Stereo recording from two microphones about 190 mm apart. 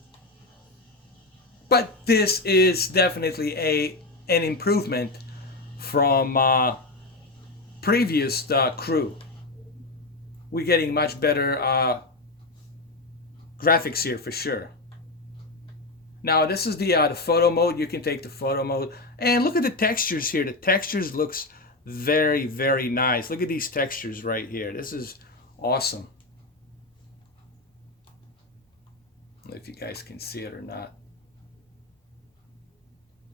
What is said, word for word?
But this is definitely a an improvement from uh, previous uh, crew. We're getting much better uh, graphics here for sure. Now this is the uh, the photo mode. You can take the photo mode and look at the textures here. The textures looks very very nice. Look at these textures right here. This is awesome. I don't know if you guys can see it or not.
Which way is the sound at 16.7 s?
55° left (ahead or behind).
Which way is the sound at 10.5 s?
55° left (ahead or behind).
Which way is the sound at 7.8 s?
55° left (ahead or behind).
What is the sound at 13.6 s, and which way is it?
Speech, 50° left (ahead or behind).